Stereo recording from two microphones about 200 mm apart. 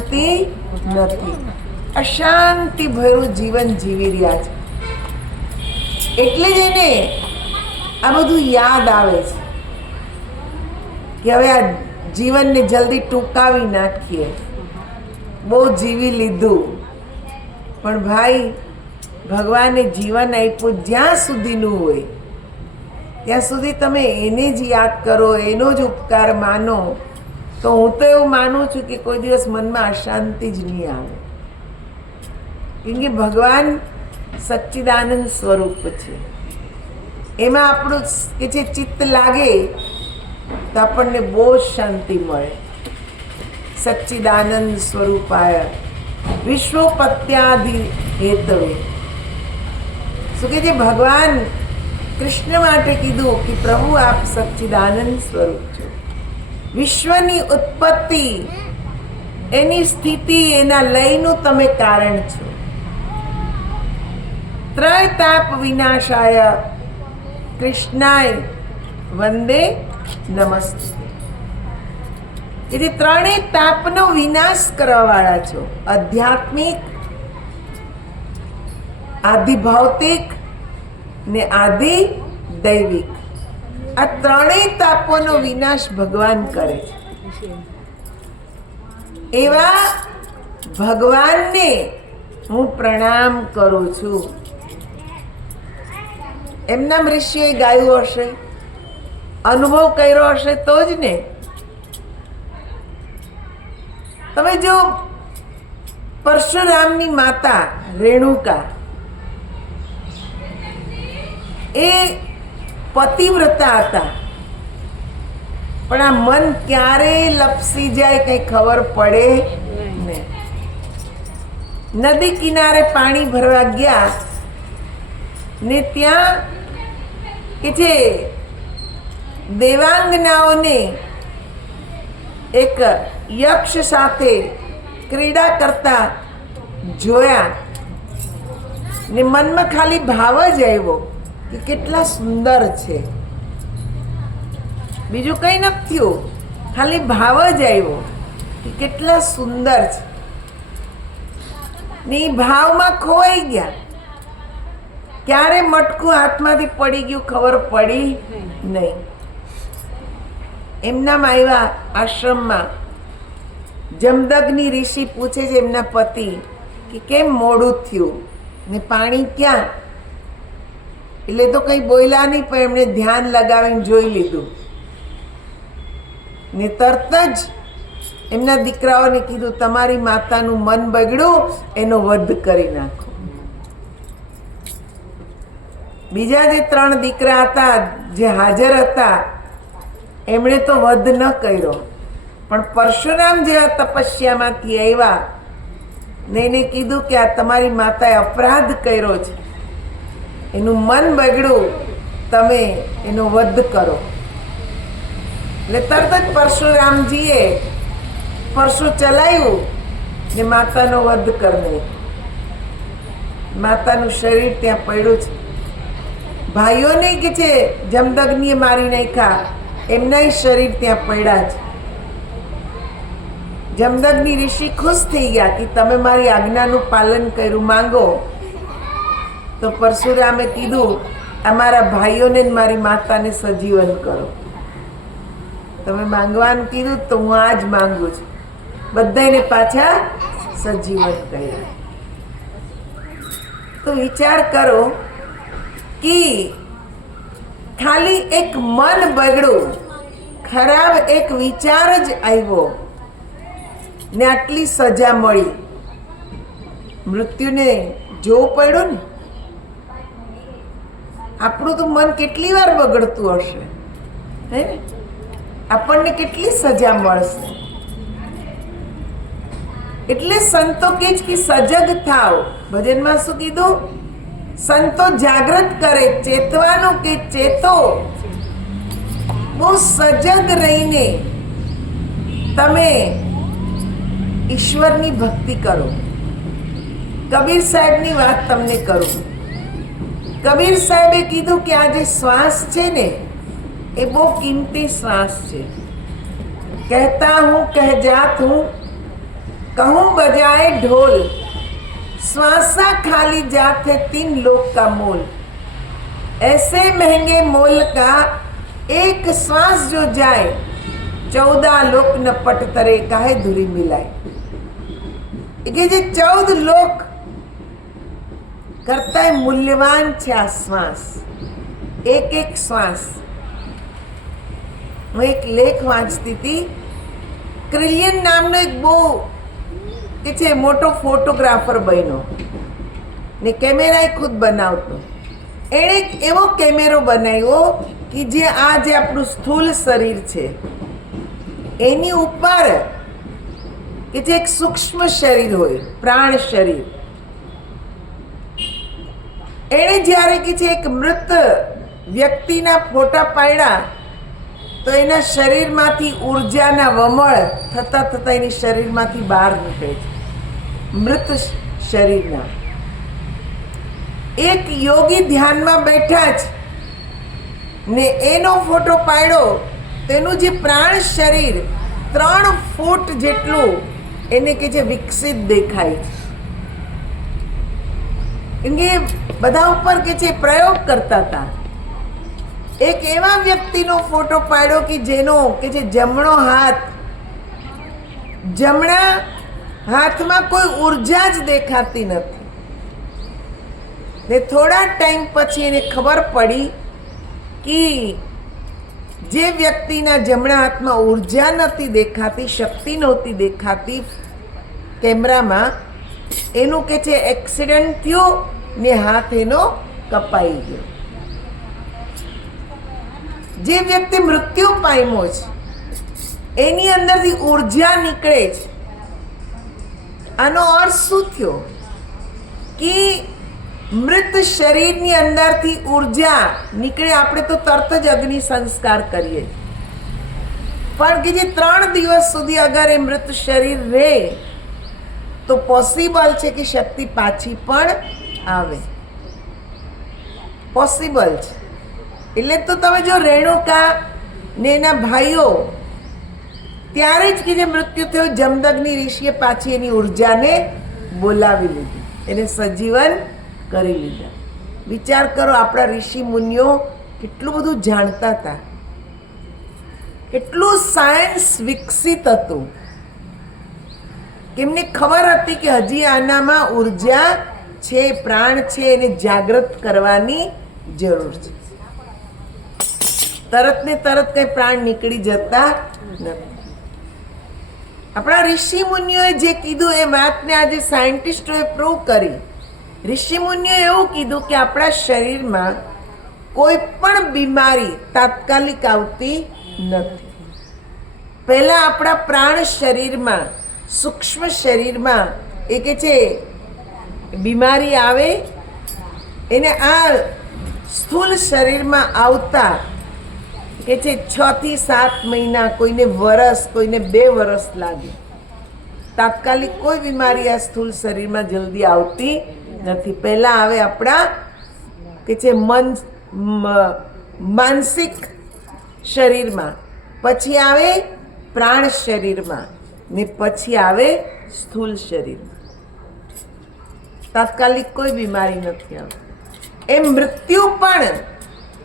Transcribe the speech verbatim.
નથી, અશાંતિ ભર્યું જીવન જીવી રહ્યા છે. એટલે જ એને આ બધું યાદ આવે છે કે હવે આ જીવનને જલ્દી ટૂંકાવી નાખીએ. બહુ જીવી લીધું, પણ ભાઈ ભગવાને જીવન આપ્યું જ્યાં સુધીનું હોય ત્યાં સુધી તમે એને જ યાદ કરો, એનો જ ઉપકાર માનો. તો હું તો એવું માનું છું કે કોઈ દિવસ મનમાં અશાંતિ જ નહીં આવે, કેમ કે ભગવાન સચ્ચિદાનંદ સ્વરૂપ છે. એમાં આપણું કે જે ચિત્ત લાગે તો આપણને બહુ જ શાંતિ મળે. સચ્ચિદાનંદ સ્વરૂપાય વિશ્વોપત્યાદિ હેતવે. શું કે જે ભગવાન કૃષ્ણ માટે કીધું કે પ્રભુ આપ સચ્ચિદાનંદ સ્વરૂપ છો. વિશ્વની ઉત્પત્તિ, એની સ્થિતિ, એના લયનું તમે કારણ છો. ત્રય તાપ વિનાશાય કૃષ્ણાય વંદે નમસ્તે. એટલે ત્રણેય તાપનો વિનાશ કરવા વાળા છો. આધ્યાત્મિક, આદિ ભૌતિક ને આદિ દૈવિક. આ ત્રણેય તાપોનો વિનાશ ભગવાન કરે છે. એવા ભગવાનને હું પ્રણામ કરું છું. એમના ઋષિઓએ ગાયું હશે, અનુભવ કર્યો હશે તો જ ને. તમે જો પરશુરામની માતા રેણુકા, એ પતિવ્રતા હતા, પણ આ મન ક્યારે લપસી જાય કઈ ખબર પડે નહીં. નદી કિનારે પાણી ભરવા ગયા ને ત્યાં કે છે દેવાંગનાઓને એક યક્ષ સાથે ક્રીડા કરતા જોયા ને મનમાં ખાલી ભાવ જ આવ્યો કે કેટલા સુંદર છે. બીજું કંઈ નથી થયું, ખાલી ભાવ જ આવ્યો કે કેટલા સુંદર છે. ને એ ભાવમાં ખોવાઈ ગયા. ક્યારે મટકું હાથમાંથી પડી ગયું ખબર પડી નહીં. એમનામાં આવ્યા આશ્રમમાં. જમદગ્નિ ઋષિ પૂછે છે એમના પતિ કે કેમ મોડું થયું ને પાણી ક્યાં? એટલે તો કંઈ બોલ્યા નહીં, પણ એમણે ધ્યાન લગાવીને જોઈ લીધું ને તરત જ એમના દીકરાઓને કીધું તમારી માતાનું મન બગડ્યું, એનો વધ કરી નાખો. બીજા જે ત્રણ દીકરા હતા જે હાજર હતા એમણે તો વધ ન કર્યો, પણ પરશુરામ જેવા તપસ્યામાંથી આવ્યા ને એને કીધું કે આ તમારી માતાએ અપરાધ કર્યો છે, એનું મન બગડ્યું, તમે એનો વધ કરો. એટલે તરત જ પરશુરામજીએ પરશુ ચલાવ્યું ને માતાનો વધ કરી નાખ્યો. માતાનું શરીર ત્યાં પડ્યું છે. ભાઈઓને કે છે જમદગ્નિએ મારી નાખ્યા, એમના શરીર ત્યાં પડ્યા છે. જમદગ્નિ ઋષિ ખુશ થઈ ગયા કે તમે મારી આજ્ઞાનું પાલન કર્યું, માંગો. તો પરશુરામે કીધું અમારા ભાઈઓને મારી માતાને સજીવન કરો. તમે માંગવાનું કીધું તો હું આ જ માંગુ છું. બધાને પાછા સજીવન કર્યા. તો વિચાર કરો કે ખાલી એક મન બગડ્યું, ખરાબ એક વિચાર જ આવ્યો ને આટલી સજા મળી. મૃત્યુને જોવું પડ્યું ને. આપણું તો મન કેટલી વાર બગડતું હશે, હે? આપણને કેટલી સજા મળશે. એટલે સંતો કે સજગ થાવ. ભજનમાં શું કીધું? સંતો જાગૃત કરે, ચેતવાનું કે ચેતો, બહુ સજગ રહીને તમે ઈશ્વરની ભક્તિ કરો. કબીર સાહેબની વાત તમને કરું. કબીર સાહેબે કીધું કે આ જે શ્વાસ છે ને એ બહુ કિંમતી શ્વાસ છે. કહેતા હું કહ જાત હું, કહું બજાए ઢોલ, श्वासा खाली जात है तीन लोग का मोल. ऐसे महंगे मोल का एक श्वास जो जाए, चौदह लोक न पट तरे काहे धुरी मिलाए. કે જે ચૌદ લોક કરતા મૂલ્યવાન છે આ શ્વાસ, એક એક શ્વાસ. હું એક લેખ વાંચતી હતી. ક્રિલિયન નામનો એક બહુ કે છે મોટો ફોટોગ્રાફર બન્યો ને કેમેરા ખુદ બનાવતો. એણે એક એવો કેમેરો બનાવ્યો કે જે આ જે આપણું સ્થૂલ શરીર છે એની ઉપર કે જે એક સૂક્ષ્મ શરીર હોય, પ્રાણ શરીર. એણે જ્યારે કે છે એક મૃત વ્યક્તિના ફોટા પાડ્યા તો એના શરીરમાંથી ઉર્જાના વમળ થતાં થતાં એની શરીરમાંથી બહાર નીકળે છે, મૃત શરીરના. એક યોગી ધ્યાનમાં બેઠા જ ને એનો ફોટો પાડ્યો. તેનું જે પ્રાણ શરીર ત્રણ ફૂટ જેટલું એને કે જે વિકસિત દેખાય છે. કેમ કે બધા ઉપર કે છે પ્રયોગ કરતા હતા. એક એવા વ્યક્તિનો ફોટો પાડ્યો કે જેનો કે જે જમણો હાથ, જમણા હાથમાં કોઈ ઉર્જા જ દેખાતી નથી. ને થોડા ટાઈમ પછી એને ખબર પડી કે જે વ્યક્તિના જમણા હાથમાં ઉર્જા નહોતી દેખાતી, શક્તિ નહોતી દેખાતી કેમેરામાં, એનું કે છે એક્સિડન્ટ થયો ને હાથ એનો કપાઈ ગયો. જે વ્યક્તિ મૃત્યુ પામ્યો છે એની અંદરથી ઉર્જા નીકળે છે. આનો અર્થ શું થયો કે મૃત શરીરની અંદરથી ઉર્જા નીકળે. આપણે તો તરત જ અગ્નિ સંસ્કાર કરીએ, પણ કે જે ત્રણ દિવસ સુધી અગર એ મૃત શરીર રહે તો પોસિબલ છે કે શક્તિ પાછી પણ આવે, પોસિબલ છે. એટલે તો તમે જો રેણુકા ને એના ભાઈઓ ત્યારે જ કે જે મૃત્યુ થયું, જમદગ્નિ ઋષિએ પાછી એની ઉર્જાને બોલાવી લીધી, એને સજીવન કરી લીધા. વિચાર કરો, આપણા ઋષિ મુનિઓ કેટલું બધું જાણતા હતા, કેટલું સાયન્સ વિકસિત હતું. એમને ખબર હતી કે હજી આનામાં ઉર્જા છે, પ્રાણ છે, એને જાગૃત કરવાની જરૂર છે. તરત ને તરત કઈ પ્રાણ નીકળી જતા નથી. આપણા ઋષિ મુનિઓએ જે કીધું એ વાતને આજે સાયન્ટિસ્ટોએ પ્રૂવ કરી. ઋષિ મુનિઓએ એવું કીધું કે આપણા શરીરમાં કોઈ પણ બીમારી તાત્કાલિક આવતી નથી. પહેલા આપણા પ્રાણ શરીરમાં, સૂક્ષ્મ શરીરમાં એ કે છે બીમારી આવે, એને આ સ્થૂળ શરીરમાં આવતા કે છે છ થી સાત મહિના, કોઈને વરસ, કોઈને બે વરસ લાગે. તાત્કાલિક કોઈ બીમારી આ સ્થૂળ શરીરમાં જલ્દી આવતી નથી. પહેલા આવે આપણા કે છે મન, માનસિક શરીરમાં, પછી આવે પ્રાણ શરીરમાં ને પછી આવે સ્થૂળ શરીરમાં. તાત્કાલિક કોઈ બીમારી નથી આવતી. એ મૃત્યુ પણ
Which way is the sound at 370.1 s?
15° left (ahead or behind).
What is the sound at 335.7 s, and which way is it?
A woman's voice, 15° left (ahead or behind).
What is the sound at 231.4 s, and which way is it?
A woman's voice, 10° left (ahead or behind).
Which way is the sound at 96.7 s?
15° left (ahead or behind).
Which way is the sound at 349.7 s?
15° left (ahead or behind).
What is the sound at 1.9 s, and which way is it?
A woman's voice, 10° left (ahead or behind).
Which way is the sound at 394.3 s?
15° left (ahead or behind).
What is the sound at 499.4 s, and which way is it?
A woman's voice, 15° left (ahead or behind).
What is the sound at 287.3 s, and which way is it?
A woman's voice, 10° left (ahead or behind).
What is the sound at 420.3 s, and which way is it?
A woman's voice, 15° left (ahead or behind).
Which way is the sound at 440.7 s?
15° left (ahead or behind).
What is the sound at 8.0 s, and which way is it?
A woman's voice, 15° left (ahead or behind).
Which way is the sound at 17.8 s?
15° left (ahead or behind).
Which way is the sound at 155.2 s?
10° left (ahead or behind).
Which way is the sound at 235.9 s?
15° left (ahead or behind).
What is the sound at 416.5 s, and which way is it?
A woman's voice, 15° left (ahead or behind).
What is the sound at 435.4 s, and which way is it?
A woman's voice, 15° left (ahead or behind).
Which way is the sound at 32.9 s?
10° left (ahead or behind).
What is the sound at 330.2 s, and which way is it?
A woman's voice, 15° left (ahead or behind).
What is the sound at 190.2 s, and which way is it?
A woman's voice, 10° left (ahead or behind).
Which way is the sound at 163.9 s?
10° left (ahead or behind).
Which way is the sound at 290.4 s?
10° left (ahead or behind).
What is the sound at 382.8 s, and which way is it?
Speech, 15° left (ahead or behind).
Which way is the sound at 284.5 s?
15° left (ahead or behind).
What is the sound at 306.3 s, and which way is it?
A woman's voice, 10° left (ahead or behind).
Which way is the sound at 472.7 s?
20° left (ahead or behind).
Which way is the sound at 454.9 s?
15° left (ahead or behind).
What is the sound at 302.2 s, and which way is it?
A woman's voice, 15° left (ahead or behind).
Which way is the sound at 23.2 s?
15° left (ahead or behind).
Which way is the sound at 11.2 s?
10° left (ahead or behind).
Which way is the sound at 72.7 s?
10° left (ahead or behind).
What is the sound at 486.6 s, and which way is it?
A woman's voice, 15° left (ahead or behind).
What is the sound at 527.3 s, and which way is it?
A woman's voice, 15° left (ahead or behind).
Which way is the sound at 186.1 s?
10° left (ahead or behind).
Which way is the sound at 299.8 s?
10° left (ahead or behind).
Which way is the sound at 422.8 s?
10° left (ahead or behind).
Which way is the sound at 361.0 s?
15° left (ahead or behind).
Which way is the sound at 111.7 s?
10° left (ahead or behind).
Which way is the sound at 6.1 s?
15° left (ahead or behind).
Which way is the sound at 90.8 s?
15° left (ahead or behind).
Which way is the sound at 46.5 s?
10° left (ahead or behind).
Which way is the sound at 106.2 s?
10° left (ahead or behind).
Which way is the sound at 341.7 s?
15° left (ahead or behind).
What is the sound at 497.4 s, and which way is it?
A woman's voice, 10° left (ahead or behind).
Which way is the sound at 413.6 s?
15° left (ahead or behind).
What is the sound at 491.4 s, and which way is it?
A woman's voice, 10° left (ahead or behind).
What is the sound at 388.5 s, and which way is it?
Speech, 15° left (ahead or behind).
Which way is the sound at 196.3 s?
10° left (ahead or behind).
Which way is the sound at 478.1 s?
15° left (ahead or behind).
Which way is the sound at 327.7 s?
15° left (ahead or behind).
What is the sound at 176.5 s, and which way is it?
A woman's voice, 15° left (ahead or behind).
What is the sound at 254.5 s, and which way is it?
A woman's voice, 15° left (ahead or behind).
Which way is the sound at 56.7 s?
10° left (ahead or behind).